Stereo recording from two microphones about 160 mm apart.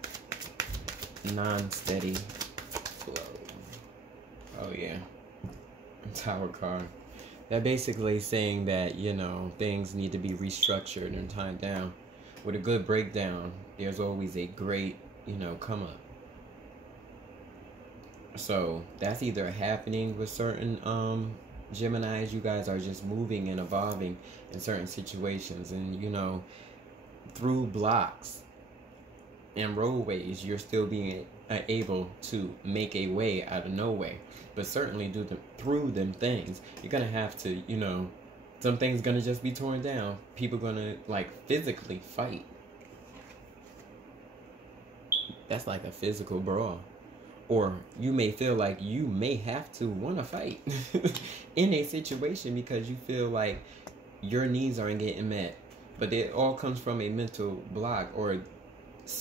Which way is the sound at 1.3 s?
45° right (ahead or behind).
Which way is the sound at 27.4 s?
35° right (ahead or behind).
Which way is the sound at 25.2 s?
45° right (ahead or behind).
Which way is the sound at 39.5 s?
45° right (ahead or behind).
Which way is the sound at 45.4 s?
35° right (ahead or behind).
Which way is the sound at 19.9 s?
45° right (ahead or behind).